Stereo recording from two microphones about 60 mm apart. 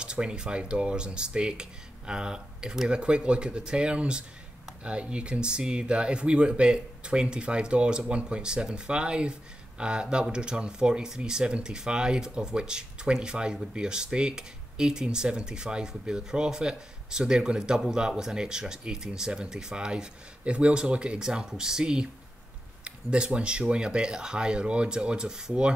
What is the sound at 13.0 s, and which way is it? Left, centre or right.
Speech, centre.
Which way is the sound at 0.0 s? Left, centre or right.
Centre.